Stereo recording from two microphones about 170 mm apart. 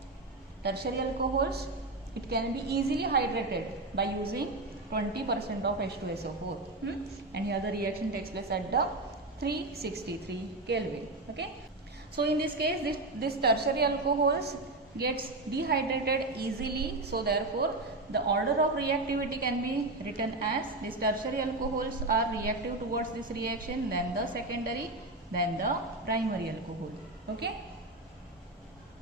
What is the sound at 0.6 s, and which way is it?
A woman's voice, 70° right (ahead or behind).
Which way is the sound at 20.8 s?
60° right (ahead or behind).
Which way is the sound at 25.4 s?
60° right (ahead or behind).